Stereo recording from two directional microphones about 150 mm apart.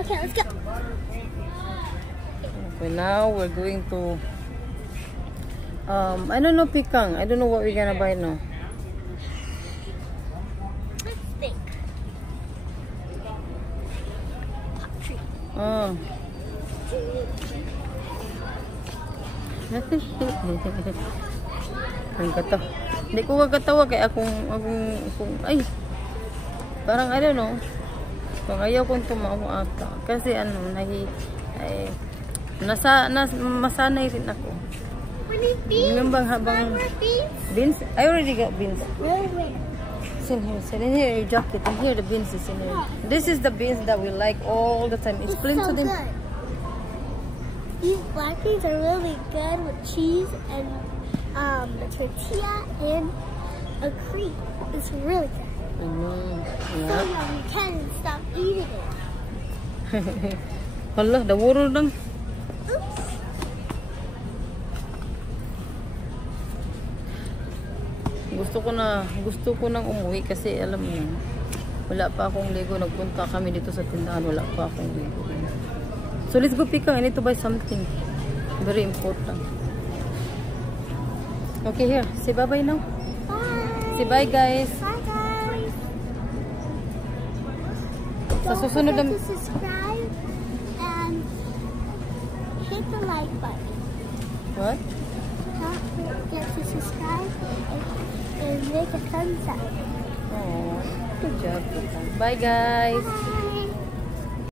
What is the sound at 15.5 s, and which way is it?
Speech, 10° right (ahead or behind).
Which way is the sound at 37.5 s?
10° right (ahead or behind).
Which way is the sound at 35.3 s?
55° right (ahead or behind).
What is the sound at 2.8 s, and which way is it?
Speech, 10° right (ahead or behind).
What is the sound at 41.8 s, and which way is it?
Speech, 20° left (ahead or behind).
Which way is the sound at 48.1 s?
40° right (ahead or behind).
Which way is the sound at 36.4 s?
75° right (ahead or behind).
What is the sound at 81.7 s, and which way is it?
Speech, 5° left (ahead or behind).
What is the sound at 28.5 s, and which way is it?
A woman's voice, 5° right (ahead or behind).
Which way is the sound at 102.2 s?
10° left (ahead or behind).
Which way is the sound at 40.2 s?
Centre (ahead or behind).